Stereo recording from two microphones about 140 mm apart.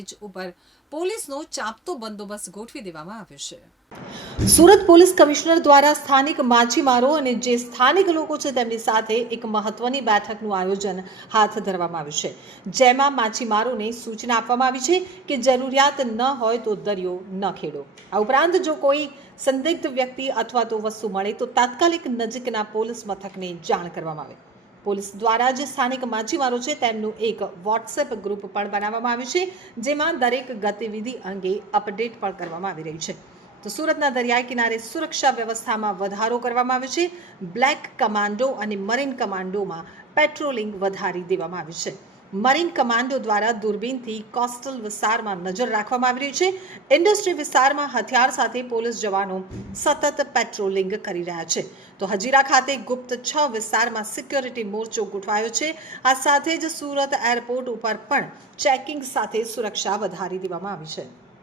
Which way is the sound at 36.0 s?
60° right (ahead or behind).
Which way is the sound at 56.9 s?
65° right (ahead or behind).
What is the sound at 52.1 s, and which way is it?
A woman's voice, 75° right (ahead or behind).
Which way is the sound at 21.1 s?
35° right (ahead or behind).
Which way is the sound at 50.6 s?
65° right (ahead or behind).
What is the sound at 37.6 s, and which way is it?
A woman's voice, 55° right (ahead or behind).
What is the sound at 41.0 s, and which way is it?
A woman's voice, 45° right (ahead or behind).